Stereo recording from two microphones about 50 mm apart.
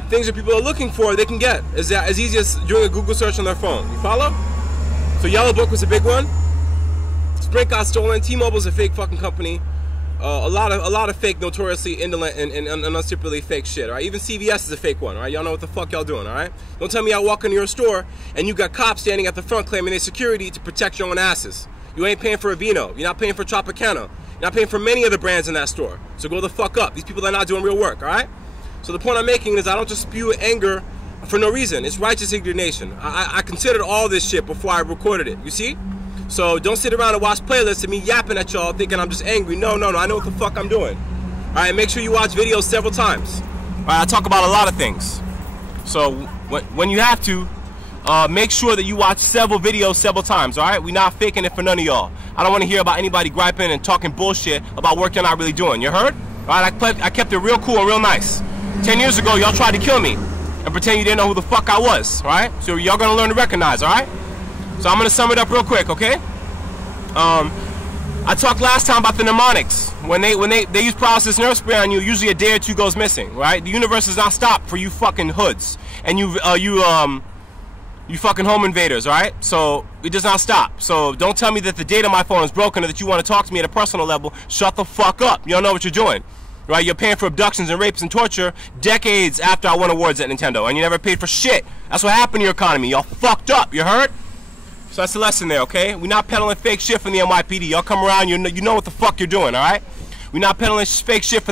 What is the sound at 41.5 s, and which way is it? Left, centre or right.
Speech, centre.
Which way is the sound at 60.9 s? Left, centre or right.
Left.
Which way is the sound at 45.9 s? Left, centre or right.
Centre.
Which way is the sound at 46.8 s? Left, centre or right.
Left.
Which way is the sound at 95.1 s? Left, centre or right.
Centre.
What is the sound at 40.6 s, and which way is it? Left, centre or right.
Speech, centre.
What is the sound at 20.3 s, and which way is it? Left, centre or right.
Speech, centre.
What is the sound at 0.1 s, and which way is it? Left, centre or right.
Speech, centre.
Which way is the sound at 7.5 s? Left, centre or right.
Centre.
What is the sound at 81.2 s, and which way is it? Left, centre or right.
Speech, left.